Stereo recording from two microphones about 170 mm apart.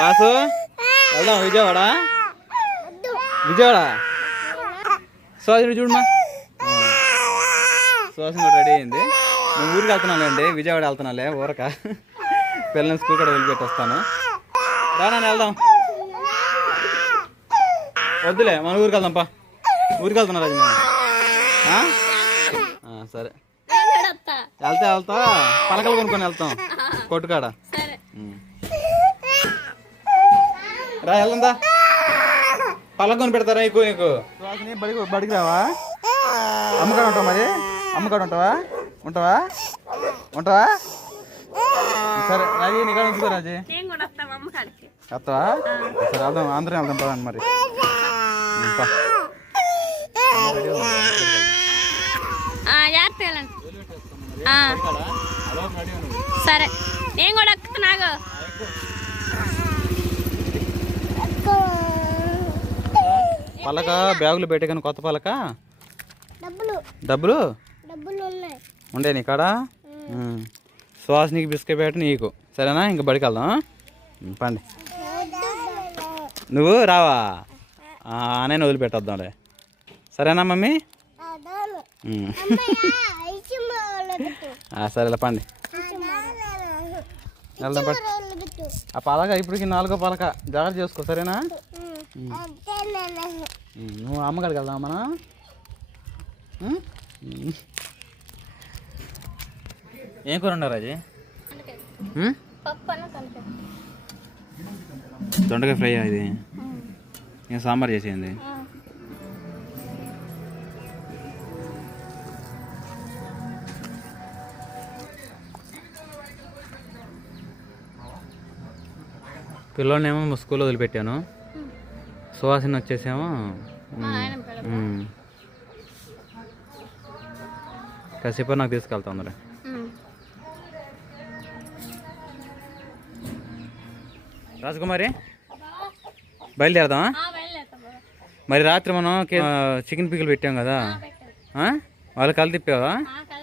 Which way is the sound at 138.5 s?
10° right (ahead or behind).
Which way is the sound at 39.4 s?
30° left (ahead or behind).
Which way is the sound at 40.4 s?
5° left (ahead or behind).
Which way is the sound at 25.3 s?
25° left (ahead or behind).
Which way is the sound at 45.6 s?
15° left (ahead or behind).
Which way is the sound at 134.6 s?
15° right (ahead or behind).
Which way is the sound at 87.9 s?
25° left (ahead or behind).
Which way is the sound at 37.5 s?
30° left (ahead or behind).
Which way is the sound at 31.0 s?
Centre (ahead or behind).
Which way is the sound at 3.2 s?
25° left (ahead or behind).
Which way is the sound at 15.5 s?
25° left (ahead or behind).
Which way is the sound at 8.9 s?
20° left (ahead or behind).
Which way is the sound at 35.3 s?
5° left (ahead or behind).